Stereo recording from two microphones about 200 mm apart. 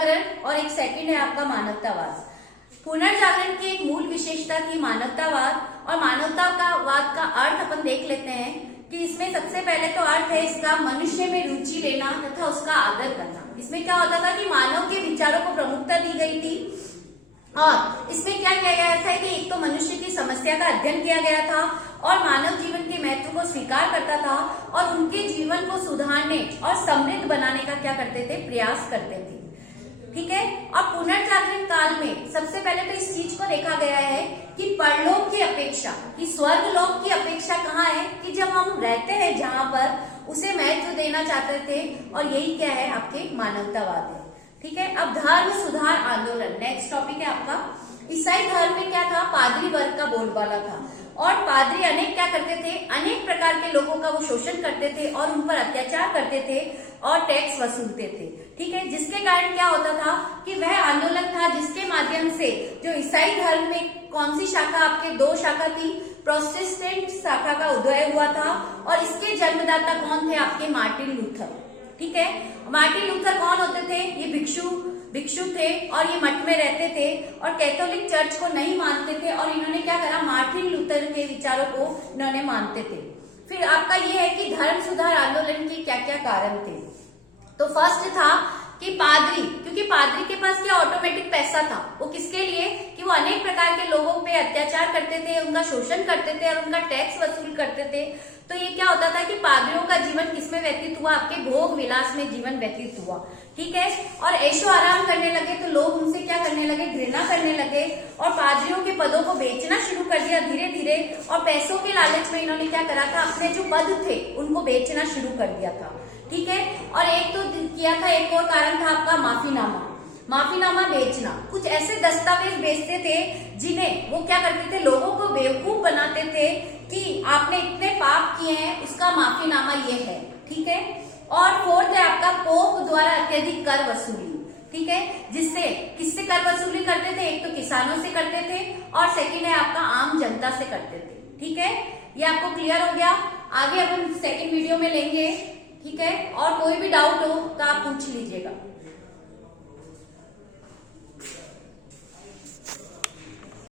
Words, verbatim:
और एक सेकंड है आपका मानवतावाद। पुनर्जागरण की एक मूल विशेषता थी मानवतावाद, और मानवतावाद का अर्थ अपन देख लेते हैं कि इसमें सबसे पहले तो अर्थ है इसका मनुष्य में रुचि लेना तथा उसका आदर करना। इसमें क्या होता था कि मानव के विचारों को प्रमुखता दी गई थी, और इसमें क्या किया गया था कि एक तो मनुष्य की समस्या का अध्ययन किया गया था और मानव जीवन के महत्व को स्वीकार करता था और उनके जीवन को सुधारने और समृद्ध बनाने का क्या करते थे, प्रयास करते थे। ठीक है। और पुनर्जागरण काल में सबसे पहले तो इस चीज को देखा गया है कि परलोक की अपेक्षा, कि स्वर्ग लोक की अपेक्षा कहाँ है, कि जब हम रहते हैं जहां पर उसे महत्व देना चाहते थे, और यही क्या है आपके मानवतावाद है। ठीक है। अब धर्म सुधार आंदोलन नेक्स्ट टॉपिक है आपका। ईसाई धर्म में क्या था, पादरी वर्ग का बोलबाला था, और पादरी अनेक क्या करते थे, अनेक प्रकार के लोगों का वो शोषण करते थे और उन पर अत्याचार करते थे और टैक्स वसूलते थे। ठीक है। जिसके कारण क्या होता था कि वह आंदोलन था जिसके माध्यम से जो ईसाई धर्म में कौन सी शाखा, आपके दो शाखा थी, प्रोटेस्टेंट शाखा का उदय हुआ था, और इसके जन्मदाता कौन थे, आपके मार्टिन लूथर। ठीक है। मार्टिन लूथर कौन होते थे, ये भिक्षु भिक्षु थे और ये मठ में रहते थे और कैथोलिक चर्च को नहीं मानते थे, और इन्होंने क्या करा, मार्टिन लूथर के विचारों को इन्होंने मानते थे। फिर आपका ये है कि धर्म सुधार आंदोलन के क्या क्या कारण थे। तो फर्स्ट था कि पादरी, क्योंकि पादरी के पास क्या ऑटोमेटिक पैसा था, वो किसके लिए, कि वो अनेक प्रकार के लोगों पे अत्याचार करते थे, उनका शोषण करते थे और उनका टैक्स वसूल करते थे। तो ये क्या होता था कि पादरियों का जीवन किसमें व्यतीत हुआ, आपके भोग विलास में जीवन व्यतीत हुआ। ठीक है। और ऐशो आराम करने लगे तो लोग उनसे क्या करने लगे, घृणा करने लगे, और पादरियों के पदों को बेचना शुरू कर दिया धीरे धीरे, और पैसों के लालच में इन्होंने क्या करा था, अपने जो पद थे उनको बेचना शुरू कर दिया था। ठीक है। और एक तो किया था, एक और कारण था आपका माफीनामा। माफीनामा बेचना, कुछ ऐसे दस्तावेज बेचते थे जिन्हें वो क्या करते थे, लोगों को बेवकूफ बनाते थे कि आपने इतने पाप किए हैं, उसका माफीनामा ये है। ठीक है। और फोर्थ है आपका पोप द्वारा अत्यधिक कर वसूली। ठीक है। जिससे किससे कर वसूली करते थे, एक तो किसानों से करते थे और सेकंड है आपका आम जनता से करते थे। ठीक है। ये आपको क्लियर हो गया। आगे अपन सेकंड वीडियो में लेंगे। ठीक है। और कोई भी डाउट हो तो आप पूछ लीजिएगा।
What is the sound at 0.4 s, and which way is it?
A woman's voice, 15° left (ahead or behind).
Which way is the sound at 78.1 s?
15° left (ahead or behind).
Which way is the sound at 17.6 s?
15° left (ahead or behind).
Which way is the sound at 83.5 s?
15° left (ahead or behind).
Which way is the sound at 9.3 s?
10° left (ahead or behind).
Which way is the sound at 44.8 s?
15° left (ahead or behind).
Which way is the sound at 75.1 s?
10° left (ahead or behind).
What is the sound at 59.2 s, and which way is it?
A woman's voice, 10° left (ahead or behind).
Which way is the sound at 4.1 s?
5° left (ahead or behind).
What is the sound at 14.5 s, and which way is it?
A woman's voice, 10° left (ahead or behind).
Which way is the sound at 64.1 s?
15° left (ahead or behind).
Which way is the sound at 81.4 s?
10° left (ahead or behind).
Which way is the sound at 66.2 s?
15° left (ahead or behind).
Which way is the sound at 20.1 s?
10° left (ahead or behind).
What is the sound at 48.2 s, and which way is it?
A woman's voice, 15° left (ahead or behind).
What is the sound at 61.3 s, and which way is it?
A woman's voice, centre (ahead or behind).